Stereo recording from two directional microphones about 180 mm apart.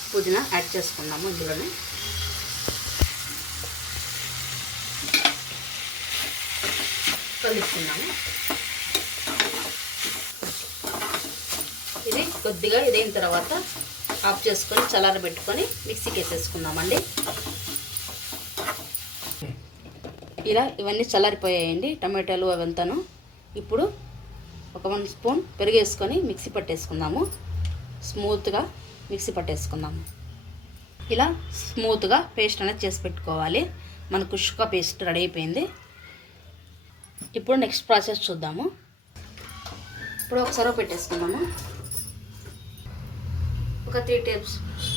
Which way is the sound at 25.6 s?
50° right (ahead or behind).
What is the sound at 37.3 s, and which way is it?
Speech, 40° right (ahead or behind).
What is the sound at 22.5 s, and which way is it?
A woman's voice, 50° right (ahead or behind).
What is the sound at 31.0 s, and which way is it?
A woman's voice, 45° right (ahead or behind).